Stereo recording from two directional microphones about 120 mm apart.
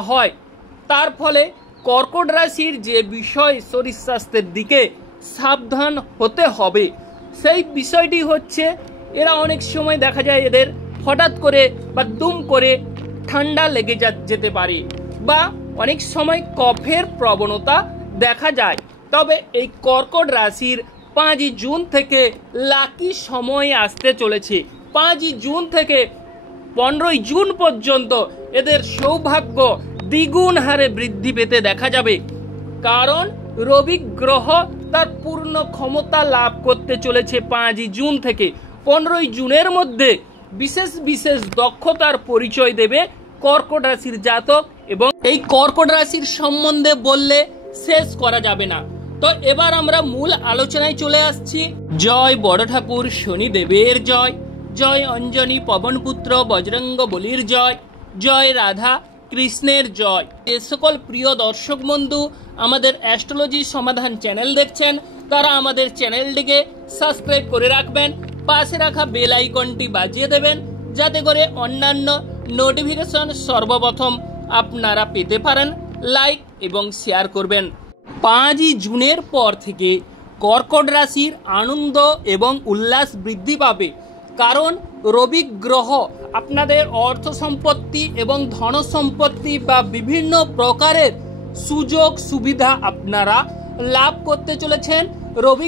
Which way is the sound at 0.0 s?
25° left (ahead or behind).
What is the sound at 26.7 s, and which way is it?
Speech, 10° left (ahead or behind).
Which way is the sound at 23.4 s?
15° left (ahead or behind).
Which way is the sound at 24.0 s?
15° left (ahead or behind).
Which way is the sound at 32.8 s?
40° left (ahead or behind).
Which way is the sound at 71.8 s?
35° left (ahead or behind).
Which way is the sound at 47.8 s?
40° left (ahead or behind).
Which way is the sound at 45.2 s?
35° left (ahead or behind).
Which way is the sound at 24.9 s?
30° left (ahead or behind).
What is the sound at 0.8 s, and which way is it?
Speech, 35° left (ahead or behind).